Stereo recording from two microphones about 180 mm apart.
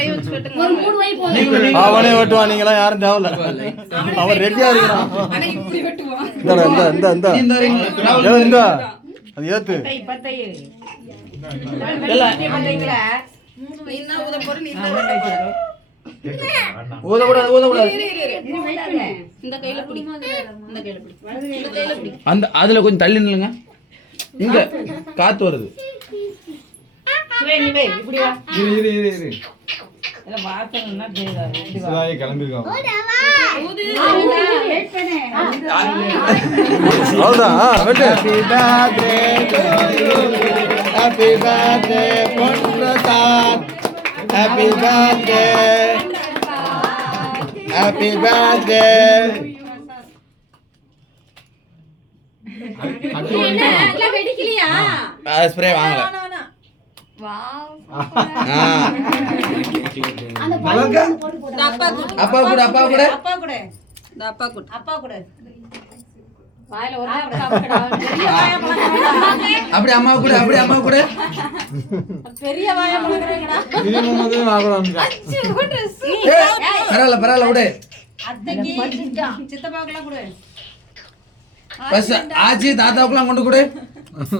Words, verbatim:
அவனே வெட்டுவான், நீங்களா யாரும் தேவையில்ல. அவன் ரெடியா இருக்கிறான். அது ஏத்து அந்த அதுல கொஞ்சம் தள்ளி நில்லுங்க. இங்க காத்து வருது. Happy birthday, happy birthday. அட்ல வெடிக்கலையா? Spray வாங்கல. வாவ். அந்த அப்பா கூட அப்பா கூட அப்பா கூட அப்பா கூட இந்த அப்பா கூட அப்பா கூட வாயில ஒரு சாப்பிடா. அப்படி அம்மா கூட அப்படி அம்மா கூட பெரிய வாயை முழுங்கறங்கடா. இது முன்னதே வாங்குறாங்க. பரவால பரவால விடு. அத்தைக்கு சித்தப்பாக்குலாம் கொடு. பஸ் ஆச்சி தாத்தாக்குலாம் கொண்டு கொடு.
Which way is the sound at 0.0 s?
10° left (ahead or behind).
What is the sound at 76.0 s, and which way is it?
Speech, 35° left (ahead or behind).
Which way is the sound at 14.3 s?
50° left (ahead or behind).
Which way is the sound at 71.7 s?
15° left (ahead or behind).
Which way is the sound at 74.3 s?
10° left (ahead or behind).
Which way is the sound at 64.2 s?
25° left (ahead or behind).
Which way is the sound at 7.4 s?
50° left (ahead or behind).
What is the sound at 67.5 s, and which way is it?
A woman's voice, 15° left (ahead or behind).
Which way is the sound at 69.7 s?
65° left (ahead or behind).